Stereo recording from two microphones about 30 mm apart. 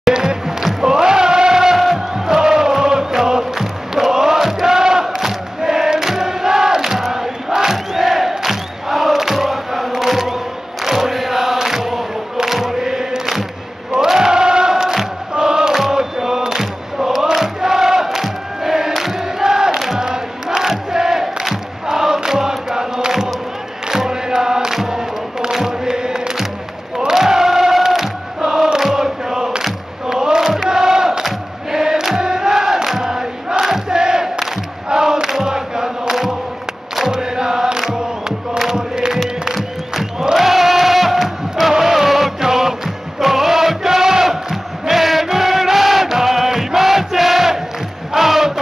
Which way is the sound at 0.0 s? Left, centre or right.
Centre.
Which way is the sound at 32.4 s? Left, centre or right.
Centre.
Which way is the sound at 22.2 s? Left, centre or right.
Centre.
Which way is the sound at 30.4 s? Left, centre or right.
Centre.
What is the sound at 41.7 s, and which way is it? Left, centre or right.
Music, centre.